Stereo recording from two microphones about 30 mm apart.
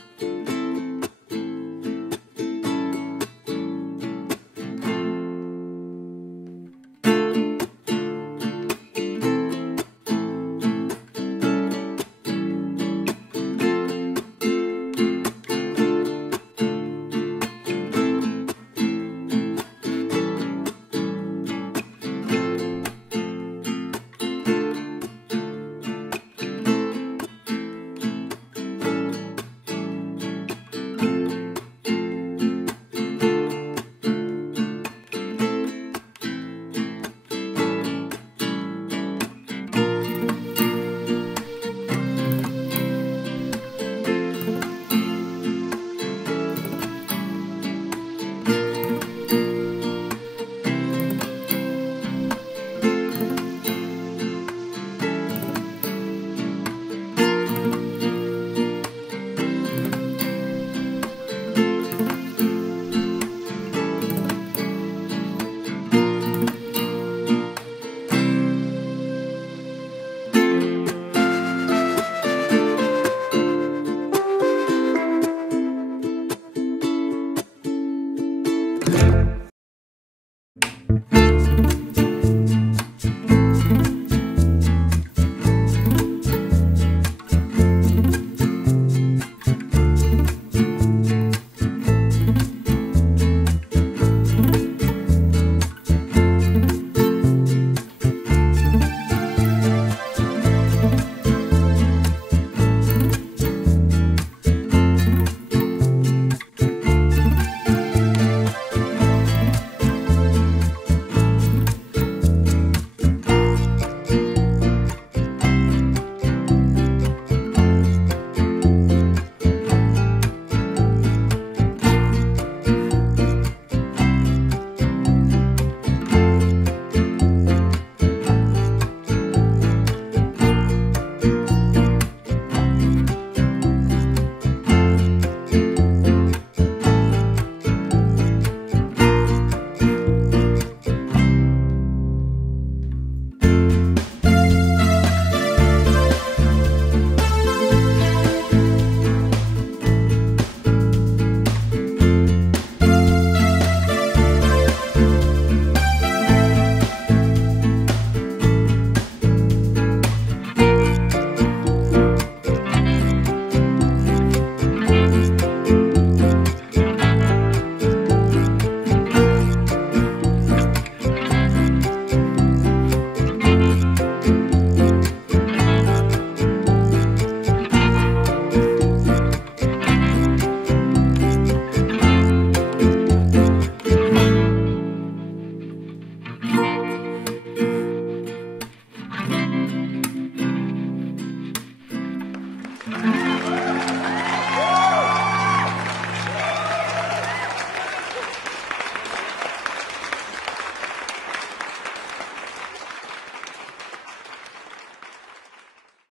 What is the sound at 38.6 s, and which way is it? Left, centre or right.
Music, left.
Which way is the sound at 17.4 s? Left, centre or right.
Left.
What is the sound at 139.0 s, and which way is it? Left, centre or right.
Music, left.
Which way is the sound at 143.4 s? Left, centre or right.
Left.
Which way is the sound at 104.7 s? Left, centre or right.
Centre.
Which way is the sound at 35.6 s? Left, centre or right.
Left.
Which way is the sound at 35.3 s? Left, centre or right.
Left.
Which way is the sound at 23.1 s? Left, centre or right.
Left.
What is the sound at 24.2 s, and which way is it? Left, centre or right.
Music, left.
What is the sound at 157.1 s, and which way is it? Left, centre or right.
Music, left.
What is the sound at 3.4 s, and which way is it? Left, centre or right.
Music, left.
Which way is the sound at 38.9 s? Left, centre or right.
Left.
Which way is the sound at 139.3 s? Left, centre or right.
Centre.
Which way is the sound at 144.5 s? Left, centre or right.
Centre.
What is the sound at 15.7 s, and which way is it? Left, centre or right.
Music, left.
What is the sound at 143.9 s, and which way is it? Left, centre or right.
Music, centre.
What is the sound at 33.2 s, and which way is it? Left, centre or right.
Music, left.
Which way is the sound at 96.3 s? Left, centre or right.
Centre.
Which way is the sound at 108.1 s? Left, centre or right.
Centre.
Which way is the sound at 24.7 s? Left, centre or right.
Left.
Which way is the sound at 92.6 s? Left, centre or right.
Centre.